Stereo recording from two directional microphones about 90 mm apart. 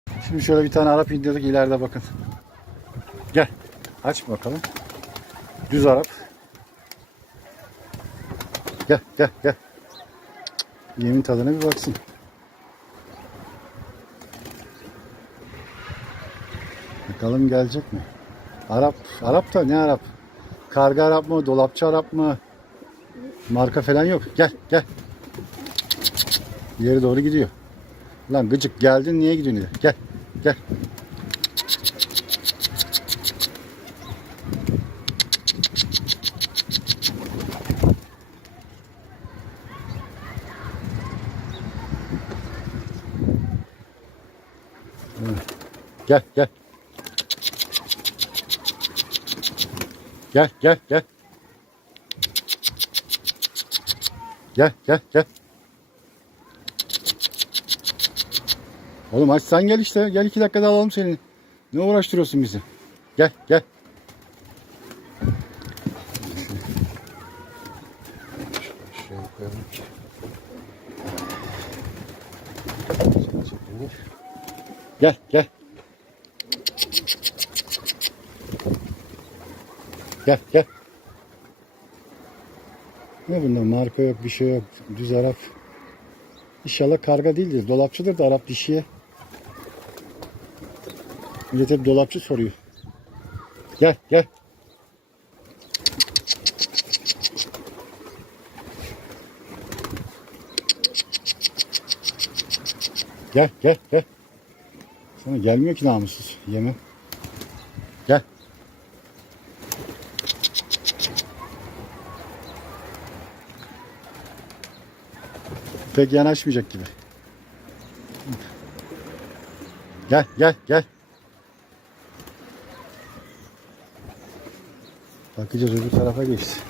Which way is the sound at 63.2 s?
70° left (ahead or behind).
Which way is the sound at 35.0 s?
90° left.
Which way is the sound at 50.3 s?
90° left.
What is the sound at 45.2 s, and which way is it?
Bird, 20° left (ahead or behind).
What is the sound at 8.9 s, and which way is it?
Speech, 40° left (ahead or behind).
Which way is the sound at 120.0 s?
50° left (ahead or behind).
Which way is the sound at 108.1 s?
65° left (ahead or behind).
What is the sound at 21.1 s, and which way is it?
Speech, 60° left (ahead or behind).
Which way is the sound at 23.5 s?
60° left (ahead or behind).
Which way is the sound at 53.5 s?
70° left (ahead or behind).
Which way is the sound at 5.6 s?
30° left (ahead or behind).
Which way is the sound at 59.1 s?
80° left.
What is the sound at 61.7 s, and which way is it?
Speech, 90° left.